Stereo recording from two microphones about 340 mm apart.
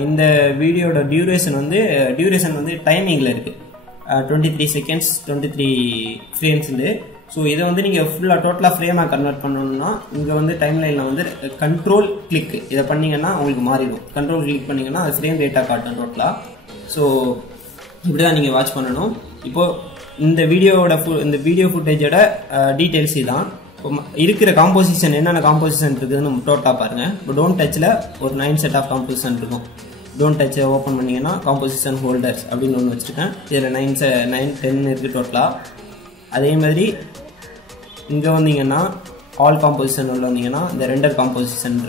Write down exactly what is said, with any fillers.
இந்த வீடியோட டியூரேஷன் வந்து டியூரேஷன் வந்து டைமிங்கில் இருக்குது twenty three seconds twenty three ஃப்ரேம்ஸுண்டு. So இதை வந்து நீங்கள் ஃபுல்லாக டோட்டலாக ஃப்ரேமாக கன்வெர்ட் பண்ணணும்னா இங்கே வந்து டைம்லைனில் வந்து கண்ட்ரோல் கிளிக் இதை பண்ணிங்கன்னா உங்களுக்கு மாறிடும். கண்ட்ரோல் கிளிக் பண்ணிங்கன்னா அது ஃப்ரேம் ரேட்டாக காட்டும் டோட்டலாக. ஸோ இப்படி தான் நீங்கள் வாட்ச் பண்ணணும். இப்போது இந்த வீடியோவோட ஃபு இந்த வீடியோ ஃபுட்டேஜோட டீட்டெயில்ஸ் தான். இருக்கிற காம்போசிஷன் என்னென்ன காம்போசிஷன் இருக்குதுன்னு டோட்டலாக பாருங்கள். இப்போ டோன்ட் டச்சில் ஒரு நைன் செட் ஆஃப் காம்போசிஷன் இருக்கும். டோன்ட் டச்சை ஓப்பன் பண்ணிங்கன்னா காம்போசிஷன் ஹோல்டர்ஸ் அப்படின்னு ஒன்று வச்சுருக்கேன். இதில் நைன் செ நைன் டென் இருக்குது டோட்டலாக. அதே மாதிரி இங்கே வந்தீங்கன்னா ஆல் காம்போசிஷன் உள்ள வந்தீங்கன்னா இந்த ரெண்டர் காம்போசிஷன்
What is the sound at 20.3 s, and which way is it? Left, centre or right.
Speech, left.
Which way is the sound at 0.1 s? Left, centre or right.
Left.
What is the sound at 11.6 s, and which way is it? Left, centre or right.
Speech, left.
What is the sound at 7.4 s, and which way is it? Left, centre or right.
Speech, left.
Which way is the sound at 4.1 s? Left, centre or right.
Left.